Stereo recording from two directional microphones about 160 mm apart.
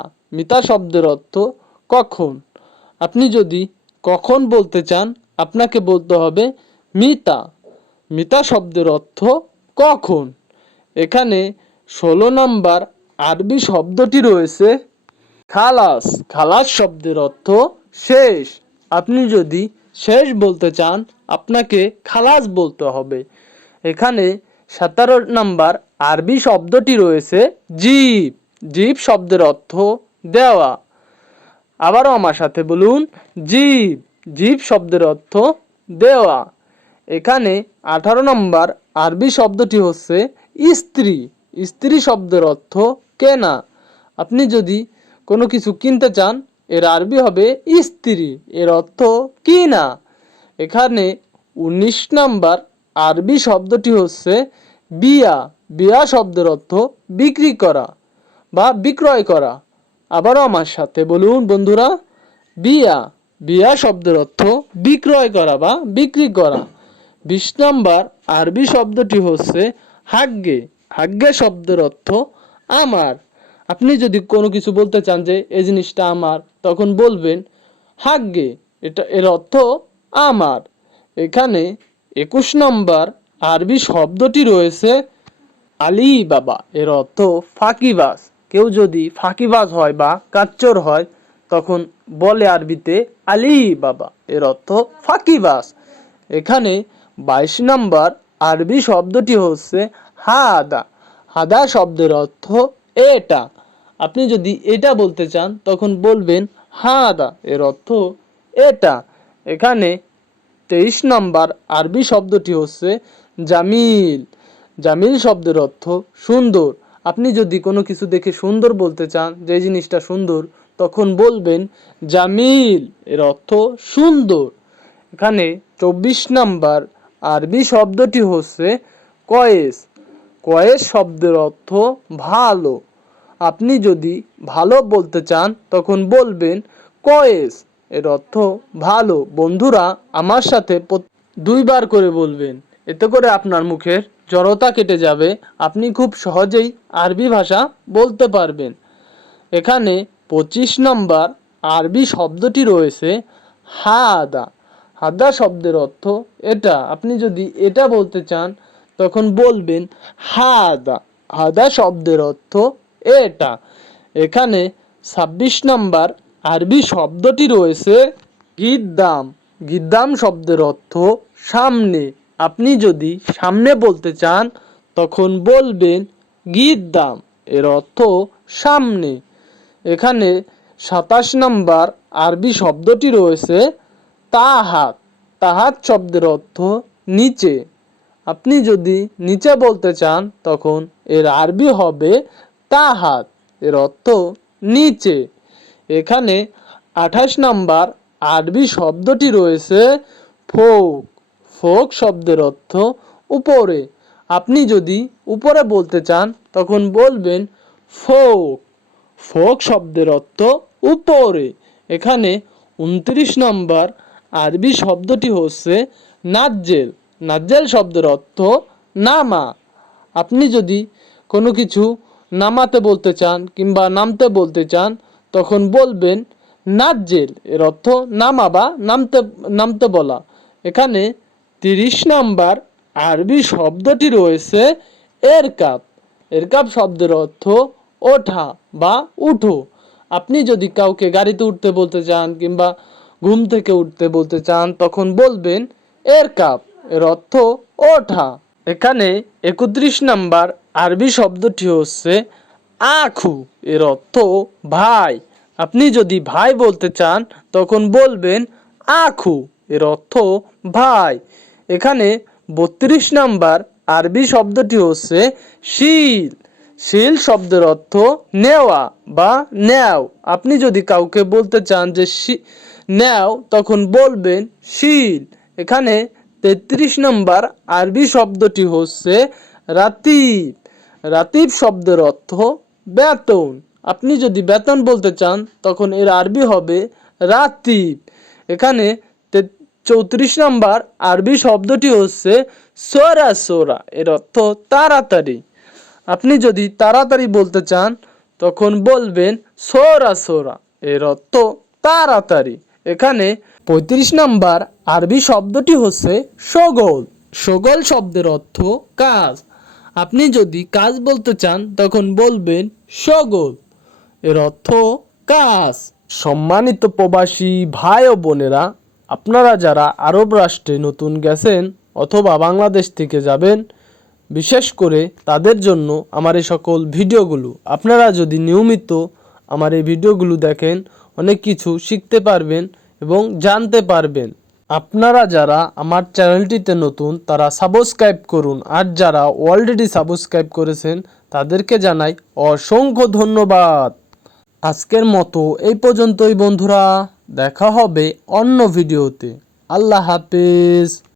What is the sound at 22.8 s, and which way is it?
Speech, 10° left (ahead or behind).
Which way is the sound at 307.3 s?
65° left (ahead or behind).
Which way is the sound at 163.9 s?
40° left (ahead or behind).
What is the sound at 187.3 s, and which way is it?
A woman's voice, 20° left (ahead or behind).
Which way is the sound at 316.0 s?
20° left (ahead or behind).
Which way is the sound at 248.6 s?
15° left (ahead or behind).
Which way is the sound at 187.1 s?
10° left (ahead or behind).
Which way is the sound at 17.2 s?
30° left (ahead or behind).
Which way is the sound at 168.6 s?
25° left (ahead or behind).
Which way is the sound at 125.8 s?
25° left (ahead or behind).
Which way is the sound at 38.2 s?
10° left (ahead or behind).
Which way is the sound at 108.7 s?
15° left (ahead or behind).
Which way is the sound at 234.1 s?
40° left (ahead or behind).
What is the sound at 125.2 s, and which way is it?
Speech, 10° left (ahead or behind).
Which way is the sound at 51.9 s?
30° left (ahead or behind).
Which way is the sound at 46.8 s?
30° left (ahead or behind).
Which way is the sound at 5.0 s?
30° left (ahead or behind).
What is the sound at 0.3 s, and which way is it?
Speech, 35° left (ahead or behind).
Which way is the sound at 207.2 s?
35° left (ahead or behind).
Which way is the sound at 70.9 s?
75° left (ahead or behind).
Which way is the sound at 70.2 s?
50° left (ahead or behind).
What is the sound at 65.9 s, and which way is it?
A woman's voice, 30° left (ahead or behind).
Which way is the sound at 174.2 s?
5° left (ahead or behind).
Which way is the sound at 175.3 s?
40° left (ahead or behind).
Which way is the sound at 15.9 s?
35° left (ahead or behind).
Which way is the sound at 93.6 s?
20° left (ahead or behind).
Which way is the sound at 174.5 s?
35° left (ahead or behind).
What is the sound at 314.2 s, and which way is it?
Speech, 55° left (ahead or behind).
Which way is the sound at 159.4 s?
45° left (ahead or behind).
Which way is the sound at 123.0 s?
45° left (ahead or behind).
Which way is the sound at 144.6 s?
30° left (ahead or behind).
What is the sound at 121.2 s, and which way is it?
Speech, 30° left (ahead or behind).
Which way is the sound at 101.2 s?
30° left (ahead or behind).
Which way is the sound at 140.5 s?
25° left (ahead or behind).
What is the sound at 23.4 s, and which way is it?
Speech, 10° left (ahead or behind).